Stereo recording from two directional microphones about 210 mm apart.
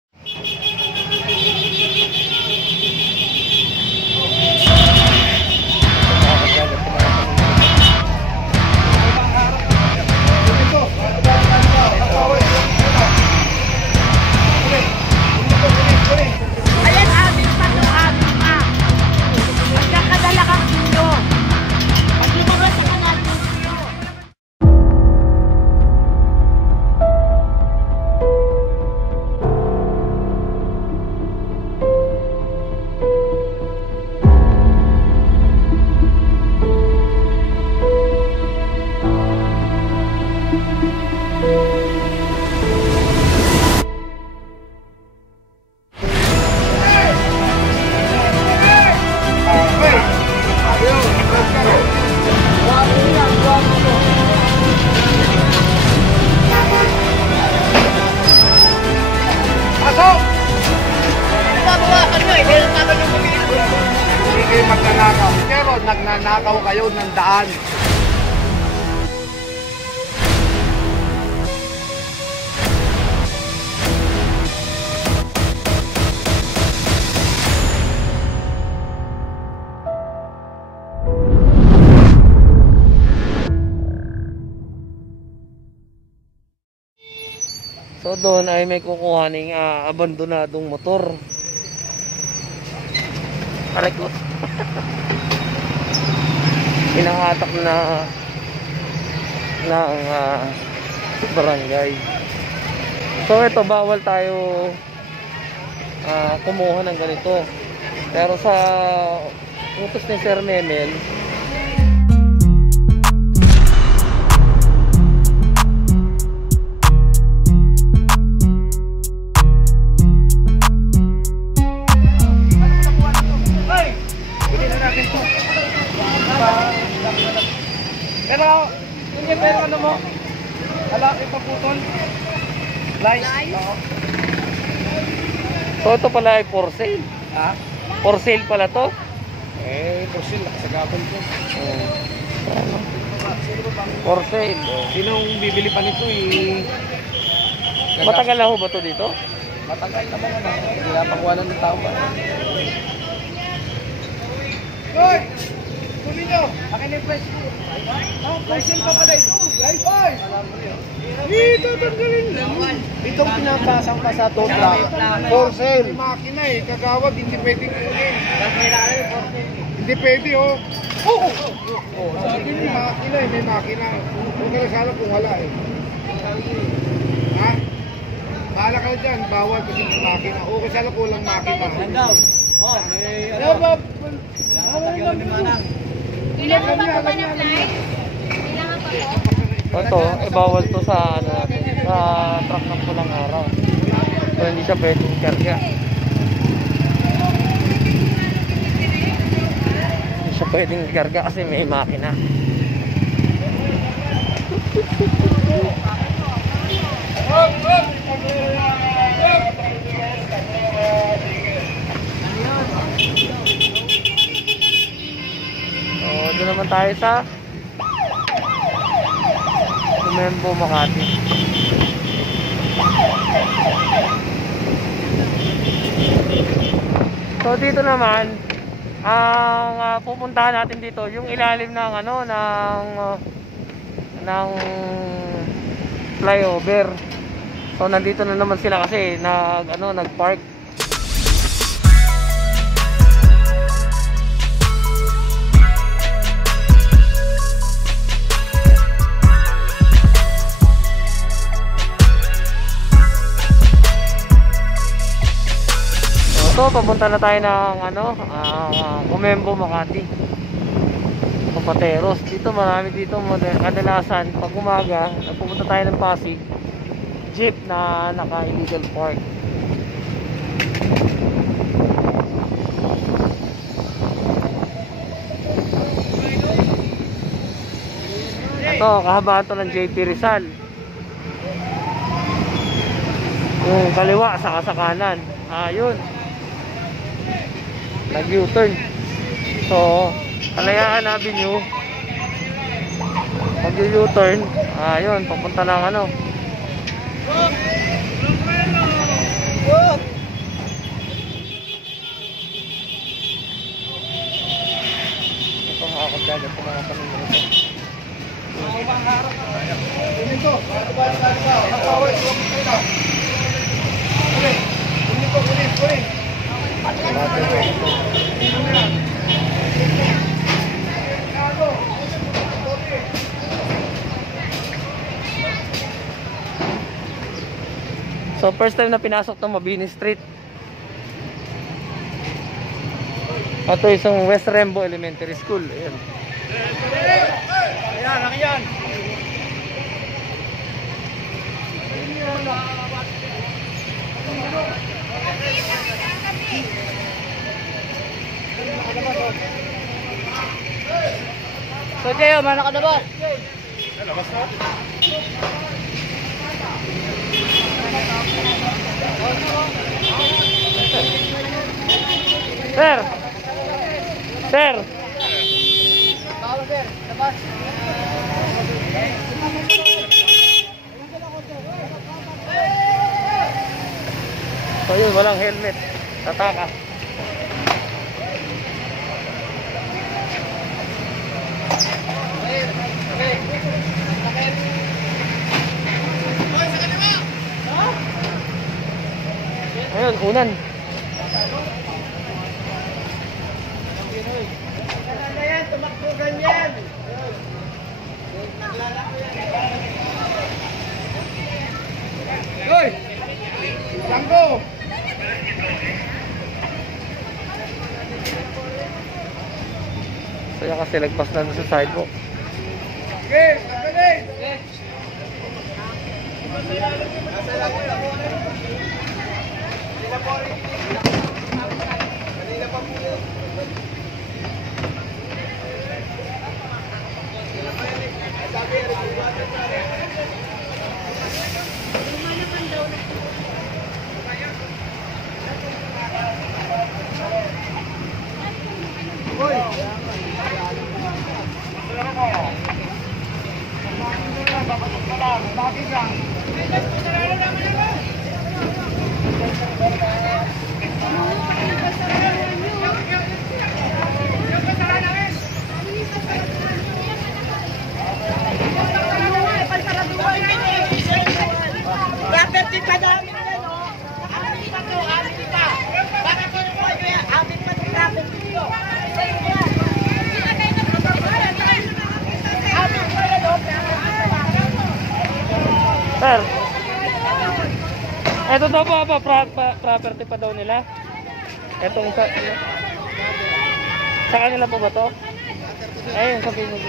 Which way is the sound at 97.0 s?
10° right (ahead or behind).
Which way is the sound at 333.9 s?
5° left (ahead or behind).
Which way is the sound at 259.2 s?
5° right (ahead or behind).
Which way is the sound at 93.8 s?
10° left (ahead or behind).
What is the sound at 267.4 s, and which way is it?
Speech, 20° left (ahead or behind).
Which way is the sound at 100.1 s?
5° right (ahead or behind).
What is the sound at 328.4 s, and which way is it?
Speech, 30° right (ahead or behind).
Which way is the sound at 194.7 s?
15° left (ahead or behind).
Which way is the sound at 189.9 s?
5° left (ahead or behind).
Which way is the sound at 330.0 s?
15° right (ahead or behind).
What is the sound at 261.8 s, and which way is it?
Speech, centre (ahead or behind).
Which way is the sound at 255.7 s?
Centre (ahead or behind).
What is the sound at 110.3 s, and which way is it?
Speech, 20° right (ahead or behind).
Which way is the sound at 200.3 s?
15° right (ahead or behind).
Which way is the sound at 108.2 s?
30° right (ahead or behind).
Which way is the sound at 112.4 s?
Centre (ahead or behind).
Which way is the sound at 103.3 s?
15° right (ahead or behind).